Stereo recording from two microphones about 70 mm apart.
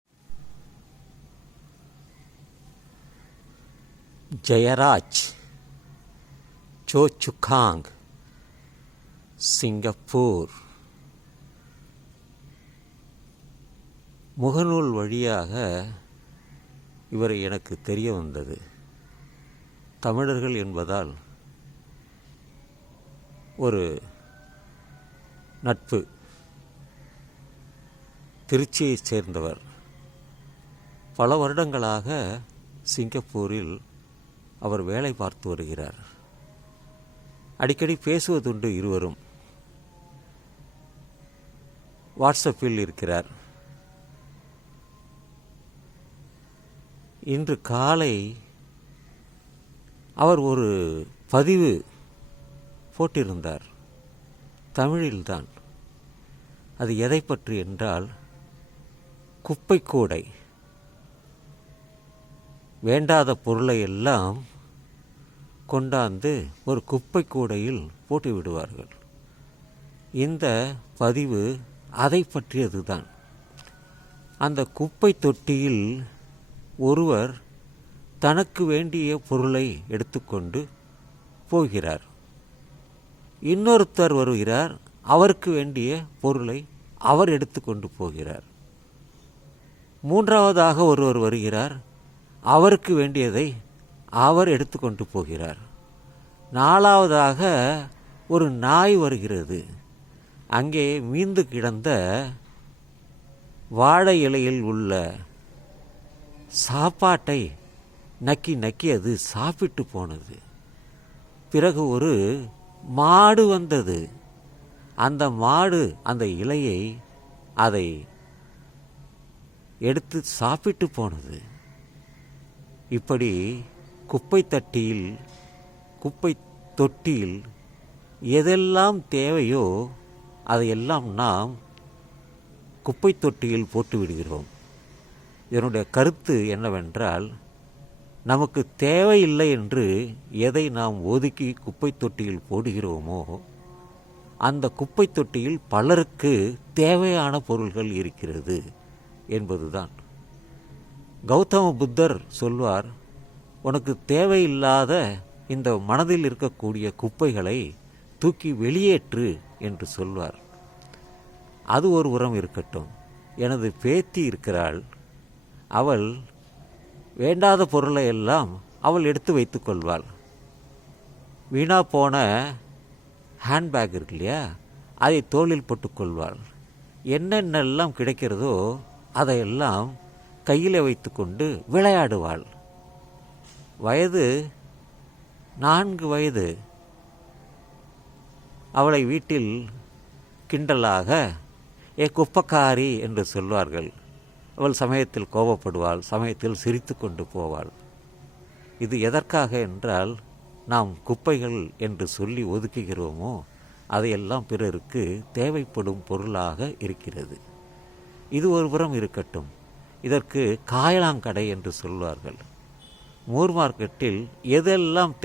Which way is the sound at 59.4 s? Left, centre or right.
Right.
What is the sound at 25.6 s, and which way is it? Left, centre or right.
Speech, right.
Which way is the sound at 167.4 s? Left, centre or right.
Right.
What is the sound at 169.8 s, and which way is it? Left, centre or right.
Speech, right.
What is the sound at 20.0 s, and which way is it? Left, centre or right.
Speech, right.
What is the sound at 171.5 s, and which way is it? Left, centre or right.
A man's voice, right.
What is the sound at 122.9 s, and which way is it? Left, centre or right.
A man's voice, right.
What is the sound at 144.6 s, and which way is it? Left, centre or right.
A man's voice, right.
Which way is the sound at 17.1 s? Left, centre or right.
Right.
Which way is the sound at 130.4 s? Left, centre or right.
Right.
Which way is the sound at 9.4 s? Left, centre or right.
Right.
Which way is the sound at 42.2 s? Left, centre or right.
Right.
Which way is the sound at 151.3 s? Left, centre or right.
Right.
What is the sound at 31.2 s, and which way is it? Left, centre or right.
Speech, right.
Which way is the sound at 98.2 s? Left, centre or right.
Right.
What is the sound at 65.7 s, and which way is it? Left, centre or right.
Speech, right.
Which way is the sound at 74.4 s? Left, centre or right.
Right.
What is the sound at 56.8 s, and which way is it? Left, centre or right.
Speech, right.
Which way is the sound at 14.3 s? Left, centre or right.
Right.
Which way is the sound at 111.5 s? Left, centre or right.
Right.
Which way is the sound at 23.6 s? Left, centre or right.
Right.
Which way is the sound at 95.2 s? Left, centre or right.
Right.